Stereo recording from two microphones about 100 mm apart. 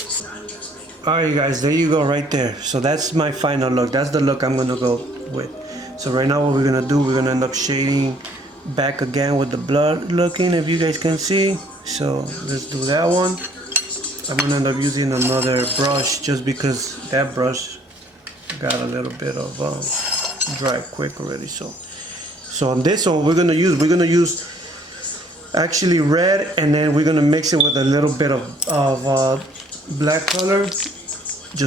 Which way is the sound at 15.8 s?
40° right (ahead or behind).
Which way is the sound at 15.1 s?
25° right (ahead or behind).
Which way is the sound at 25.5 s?
35° right (ahead or behind).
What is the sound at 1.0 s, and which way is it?
A man's voice, 45° right (ahead or behind).